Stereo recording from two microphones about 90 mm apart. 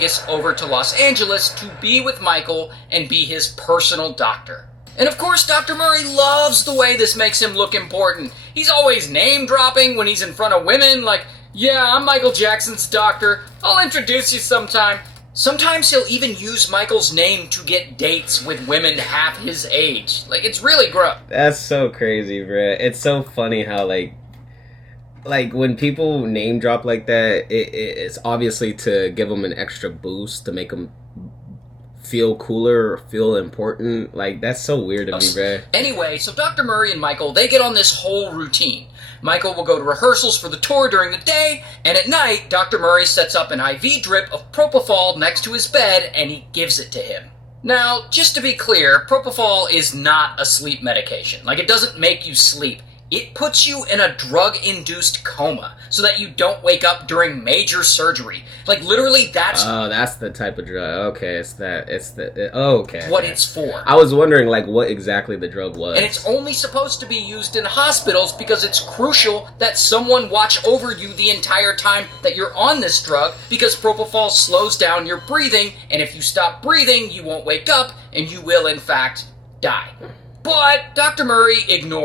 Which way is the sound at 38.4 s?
50° left (ahead or behind).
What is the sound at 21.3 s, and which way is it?
Speech, 5° left (ahead or behind).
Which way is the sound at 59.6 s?
Centre (ahead or behind).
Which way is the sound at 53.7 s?
50° left (ahead or behind).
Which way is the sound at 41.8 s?
50° left (ahead or behind).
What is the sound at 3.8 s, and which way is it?
Speech, 45° left (ahead or behind).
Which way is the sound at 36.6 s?
45° left (ahead or behind).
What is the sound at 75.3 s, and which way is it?
Speech, 35° left (ahead or behind).